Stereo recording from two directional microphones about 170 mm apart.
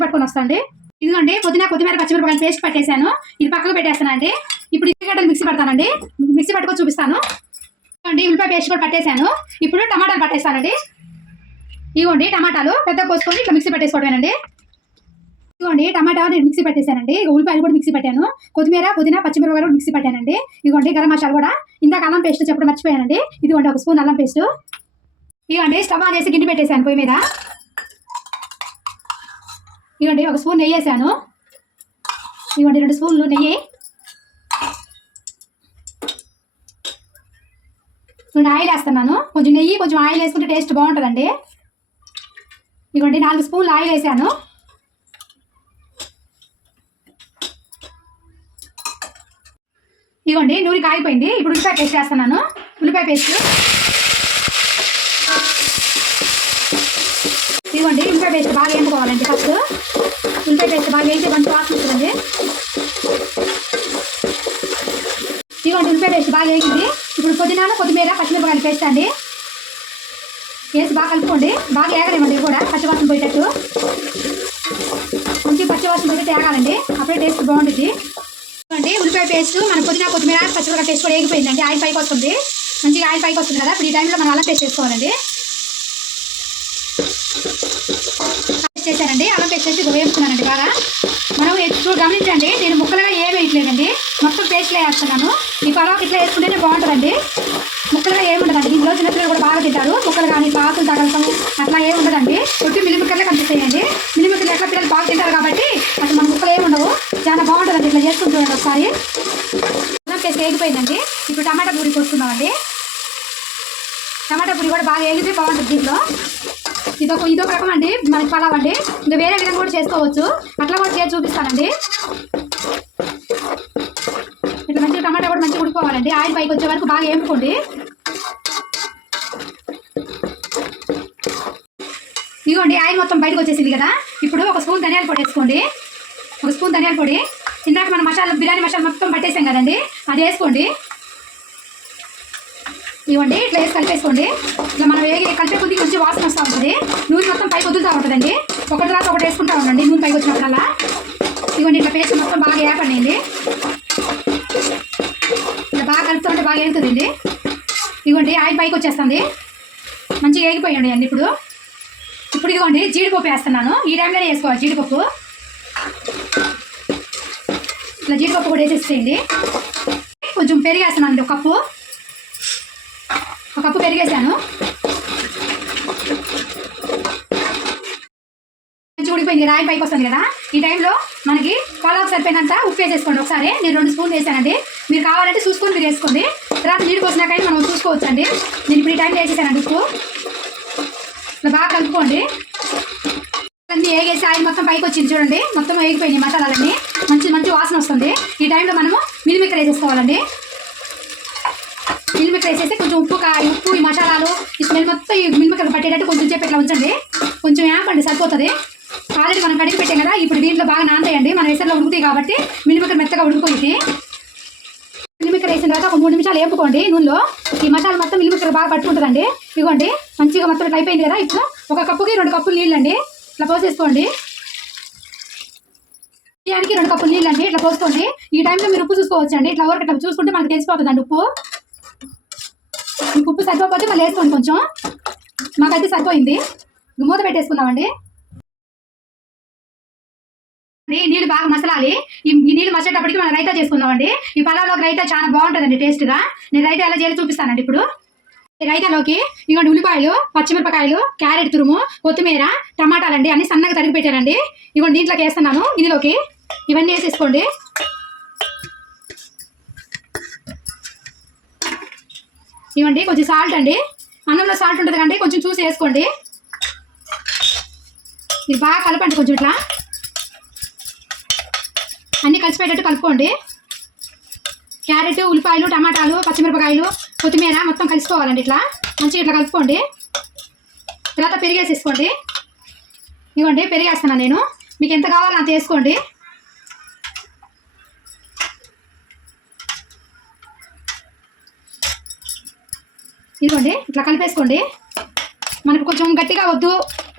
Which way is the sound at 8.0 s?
25° right (ahead or behind).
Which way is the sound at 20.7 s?
5° left (ahead or behind).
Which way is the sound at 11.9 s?
25° right (ahead or behind).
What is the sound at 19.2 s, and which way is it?
A woman's voice, 25° right (ahead or behind).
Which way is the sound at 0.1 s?
20° right (ahead or behind).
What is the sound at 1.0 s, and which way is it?
A woman's voice, 35° right (ahead or behind).